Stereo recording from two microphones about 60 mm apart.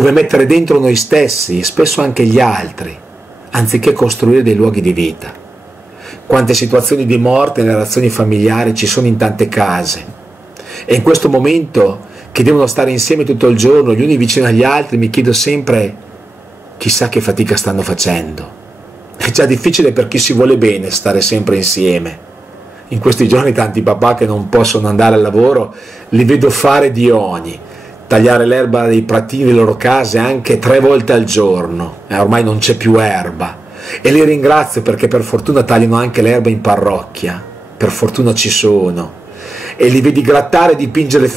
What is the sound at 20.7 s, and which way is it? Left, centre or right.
Speech, centre.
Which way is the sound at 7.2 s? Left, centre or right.
Centre.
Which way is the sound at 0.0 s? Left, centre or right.
Centre.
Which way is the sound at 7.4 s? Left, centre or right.
Centre.